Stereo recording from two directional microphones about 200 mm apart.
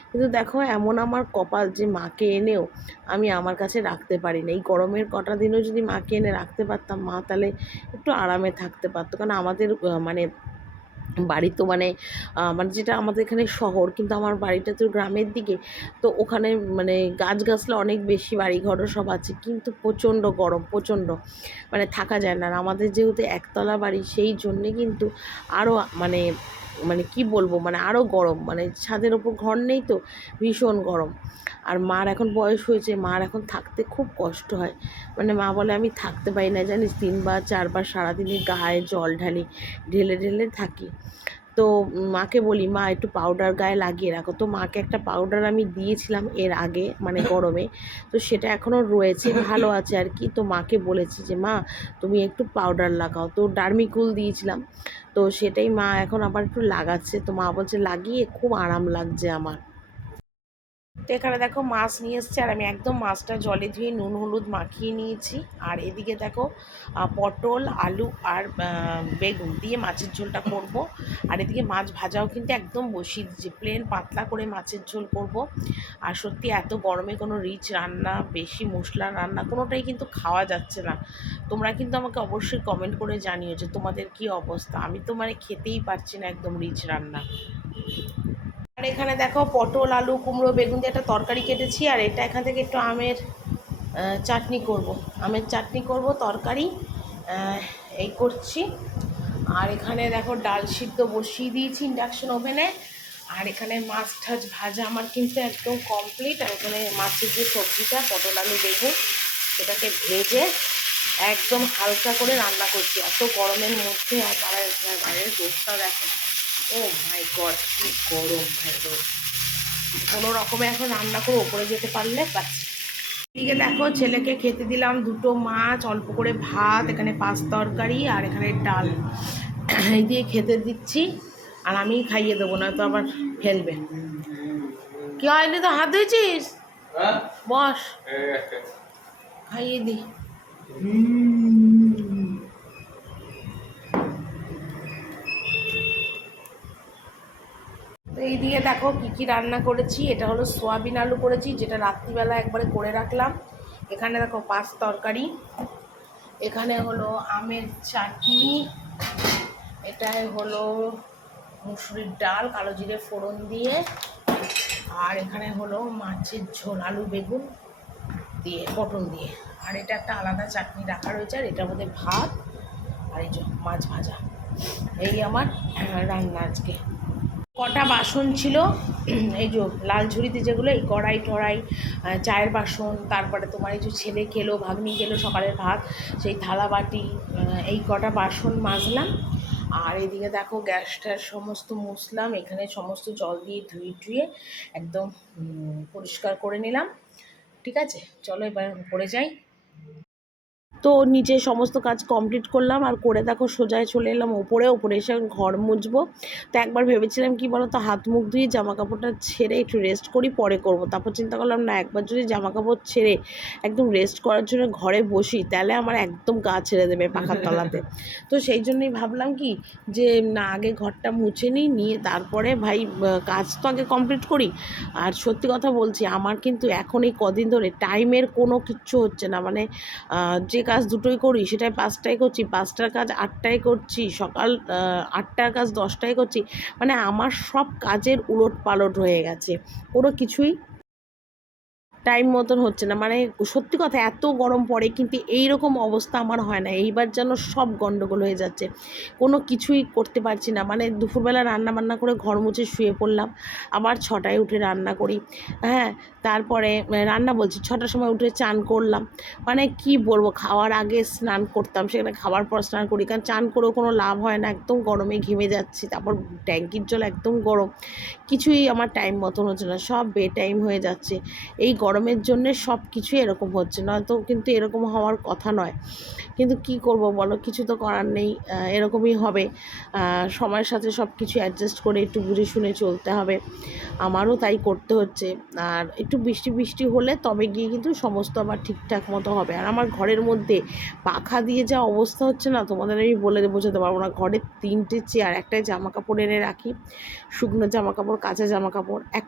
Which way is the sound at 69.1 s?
5° right (ahead or behind).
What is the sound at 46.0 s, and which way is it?
Speech, 10° right (ahead or behind).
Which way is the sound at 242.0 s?
5° right (ahead or behind).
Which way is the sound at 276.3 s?
5° right (ahead or behind).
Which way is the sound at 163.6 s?
15° right (ahead or behind).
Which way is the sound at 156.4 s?
15° right (ahead or behind).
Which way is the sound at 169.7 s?
5° left (ahead or behind).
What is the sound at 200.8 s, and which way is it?
A man's voice, 5° right (ahead or behind).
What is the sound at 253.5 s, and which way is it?
Speech, 5° right (ahead or behind).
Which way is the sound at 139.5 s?
20° right (ahead or behind).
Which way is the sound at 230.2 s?
5° right (ahead or behind).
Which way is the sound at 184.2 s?
5° right (ahead or behind).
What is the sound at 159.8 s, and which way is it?
Speech, 15° right (ahead or behind).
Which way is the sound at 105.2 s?
5° right (ahead or behind).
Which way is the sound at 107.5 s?
Centre (ahead or behind).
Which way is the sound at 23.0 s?
5° right (ahead or behind).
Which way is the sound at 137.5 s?
Centre (ahead or behind).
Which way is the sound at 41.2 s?
10° right (ahead or behind).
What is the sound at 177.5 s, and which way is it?
Speech, centre (ahead or behind).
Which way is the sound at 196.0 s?
15° right (ahead or behind).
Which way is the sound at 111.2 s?
Centre (ahead or behind).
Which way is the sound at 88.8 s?
Centre (ahead or behind).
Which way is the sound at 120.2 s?
5° right (ahead or behind).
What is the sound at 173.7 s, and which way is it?
Speech, 5° right (ahead or behind).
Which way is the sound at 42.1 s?
10° right (ahead or behind).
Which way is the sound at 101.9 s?
15° right (ahead or behind).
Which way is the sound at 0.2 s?
10° right (ahead or behind).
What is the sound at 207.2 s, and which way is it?
A woman's voice, 5° right (ahead or behind).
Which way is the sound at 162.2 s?
15° right (ahead or behind).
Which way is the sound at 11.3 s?
5° right (ahead or behind).